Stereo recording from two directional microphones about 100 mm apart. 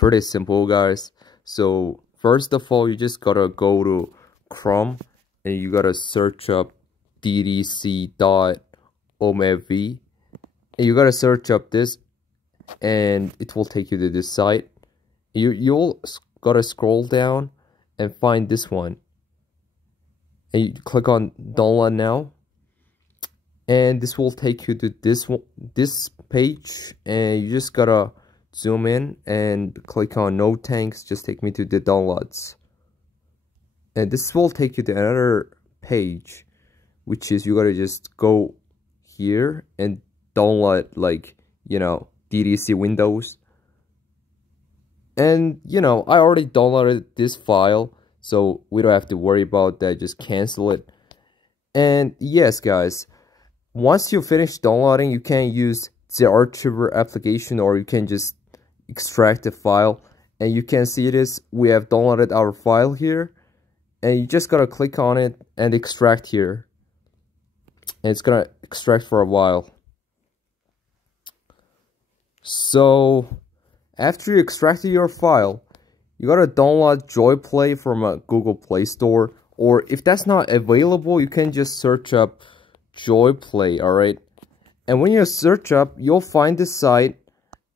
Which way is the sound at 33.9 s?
30° left (ahead or behind).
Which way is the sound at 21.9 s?
45° left (ahead or behind).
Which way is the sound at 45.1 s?
35° left (ahead or behind).